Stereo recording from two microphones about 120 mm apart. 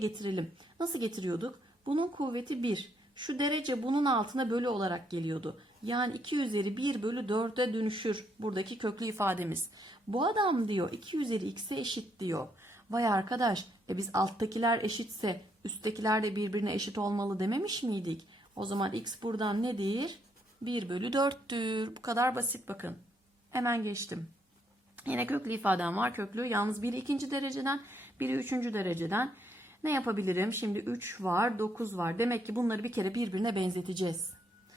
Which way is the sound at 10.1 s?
45° right (ahead or behind).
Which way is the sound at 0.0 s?
40° right (ahead or behind).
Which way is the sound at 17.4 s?
30° right (ahead or behind).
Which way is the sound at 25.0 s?
15° right (ahead or behind).